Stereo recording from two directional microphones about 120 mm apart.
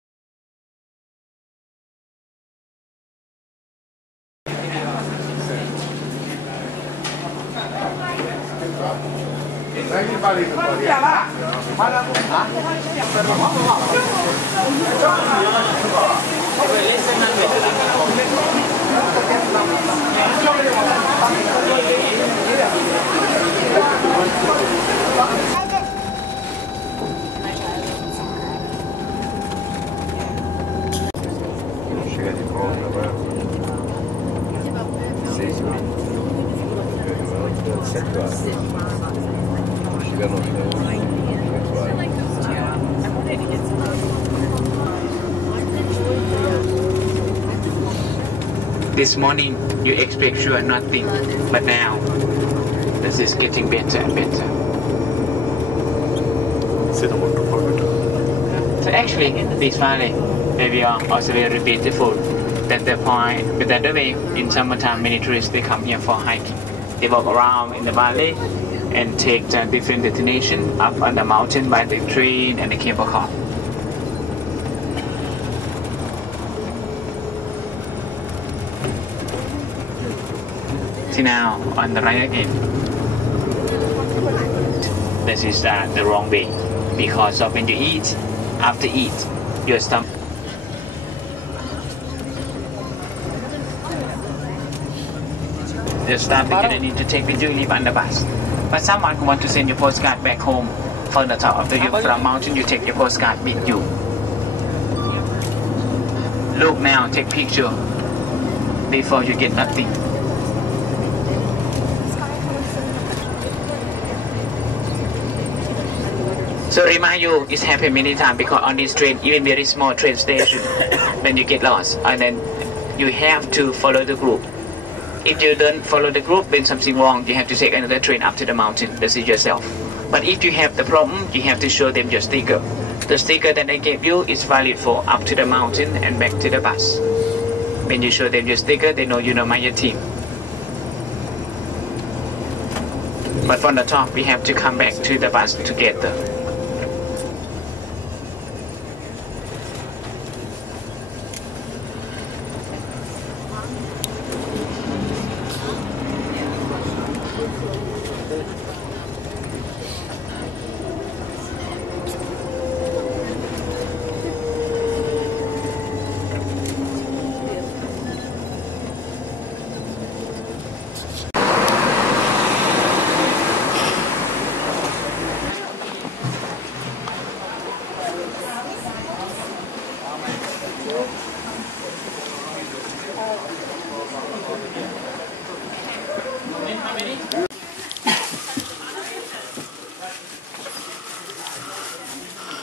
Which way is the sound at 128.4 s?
20° right (ahead or behind).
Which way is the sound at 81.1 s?
20° right (ahead or behind).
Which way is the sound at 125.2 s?
15° right (ahead or behind).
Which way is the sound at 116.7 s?
15° right (ahead or behind).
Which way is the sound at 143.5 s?
20° right (ahead or behind).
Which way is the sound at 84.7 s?
20° right (ahead or behind).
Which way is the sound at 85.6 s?
15° right (ahead or behind).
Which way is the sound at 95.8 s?
15° right (ahead or behind).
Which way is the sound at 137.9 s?
20° right (ahead or behind).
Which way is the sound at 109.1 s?
20° right (ahead or behind).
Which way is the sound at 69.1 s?
25° right (ahead or behind).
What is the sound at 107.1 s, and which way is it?
A man's voice, 20° right (ahead or behind).